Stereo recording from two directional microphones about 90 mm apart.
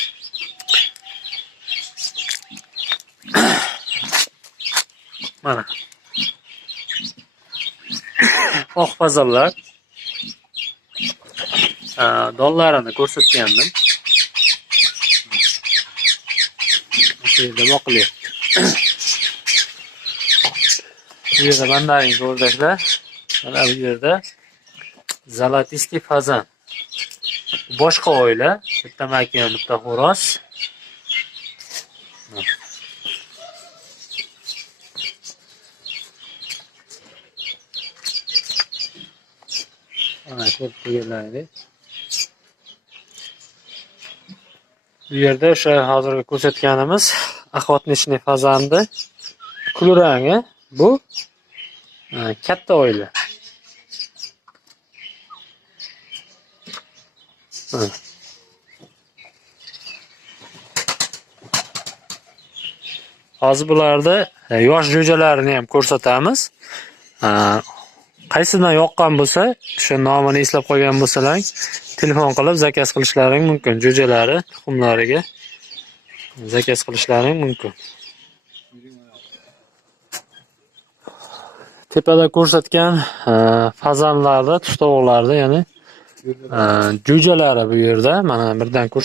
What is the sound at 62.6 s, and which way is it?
Rodents, 25° right (ahead or behind).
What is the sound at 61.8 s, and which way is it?
Bird, 15° right (ahead or behind).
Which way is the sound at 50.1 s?
10° right (ahead or behind).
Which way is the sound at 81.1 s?
30° right (ahead or behind).